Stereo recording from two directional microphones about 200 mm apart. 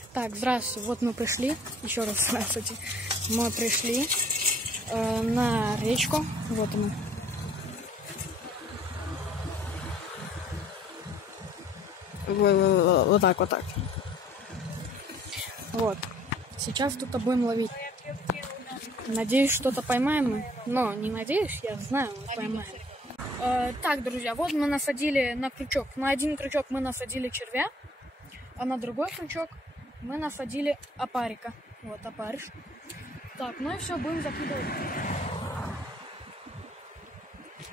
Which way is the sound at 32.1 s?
10° right (ahead or behind).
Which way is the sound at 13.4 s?
55° left (ahead or behind).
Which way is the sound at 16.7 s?
20° right (ahead or behind).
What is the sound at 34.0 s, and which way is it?
Speech, 50° left (ahead or behind).